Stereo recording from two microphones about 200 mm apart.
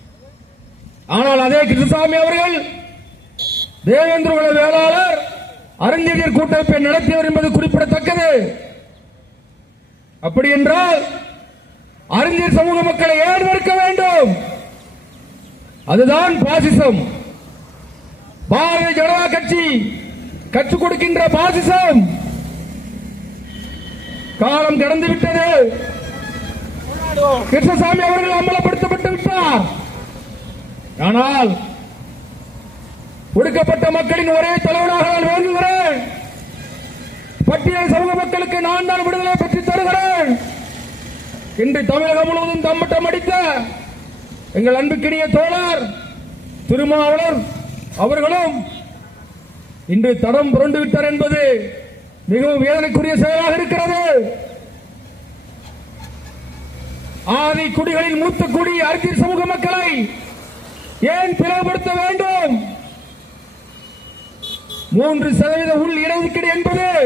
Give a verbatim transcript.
ஆனால் அதே கிருஷ்ணசாமி அவர்கள் தேவேந்திர குல வேளாளர் அறிஞர் கூட்டமைப்பை நடத்தியவர் என்பது குறிப்பிடத்தக்கது. அப்படி என்றால் அறிஞர் சமூக மக்களை ஏன் வெறுக்க வேண்டும்? அதுதான் பாசிசம். பாரதிய ஜனதா கட்சி கற்றுக் கொடுக்கின்ற பாசிசம். காலம் கடந்து விட்டது. கிருஷ்ணசாமி அவர்கள் அமலப்படுத்தப்பட்டு விட்டார். ஆனால் ஒடுக்கப்பட்ட மக்களின் ஒரே தலைவனாக நான் விளங்குகிறேன். பட்டியல் சமூக மக்களுக்கு நான் தான் விடுதலை பெற்று தருகிறேன் இன்று தமிழகம் முழுவதும் தம்மட்டம் அடித்த எங்கள் அன்புக்கினிய தோழர் திருமாவளர் அவர்களும் இன்று தடம் புரண்டு விட்டார் என்பது மிகவும் வேதனைக்குரிய செயலாக இருக்கிறது. ஆதி குடிகளின் மூத்த குடி அறிஞர் சமூக மக்களை ஏன் பிளவுபடுத்த வேண்டும்? மூன்று சதவீத உள் இடஒதுக்கீடு என்பது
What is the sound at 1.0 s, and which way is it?
A man's voice, 10° right (ahead or behind).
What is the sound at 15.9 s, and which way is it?
A man's voice, 10° right (ahead or behind).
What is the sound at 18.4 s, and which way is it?
A man's voice, 10° right (ahead or behind).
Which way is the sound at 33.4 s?
10° right (ahead or behind).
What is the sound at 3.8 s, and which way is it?
A man's voice, 10° right (ahead or behind).